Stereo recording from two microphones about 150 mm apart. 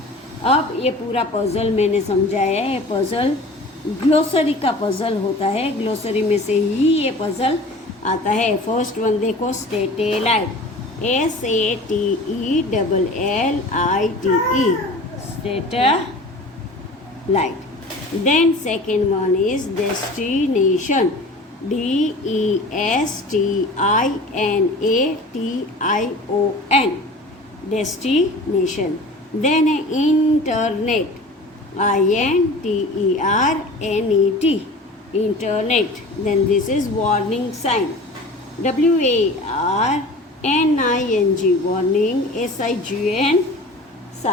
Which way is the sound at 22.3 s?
55° left (ahead or behind).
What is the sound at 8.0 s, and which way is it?
A woman's voice, 55° left (ahead or behind).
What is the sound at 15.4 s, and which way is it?
A woman's voice, 40° left (ahead or behind).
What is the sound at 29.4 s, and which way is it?
A woman's voice, 55° left (ahead or behind).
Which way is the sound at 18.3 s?
55° left (ahead or behind).